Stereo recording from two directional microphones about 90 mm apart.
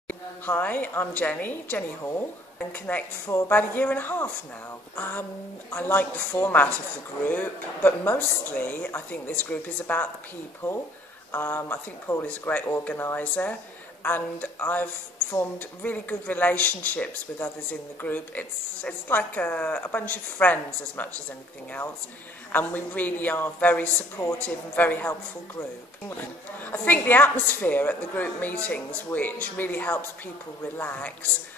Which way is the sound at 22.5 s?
20° left (ahead or behind).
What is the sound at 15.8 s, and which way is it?
A woman's voice, 20° left (ahead or behind).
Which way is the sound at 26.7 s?
20° left (ahead or behind).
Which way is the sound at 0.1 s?
20° left (ahead or behind).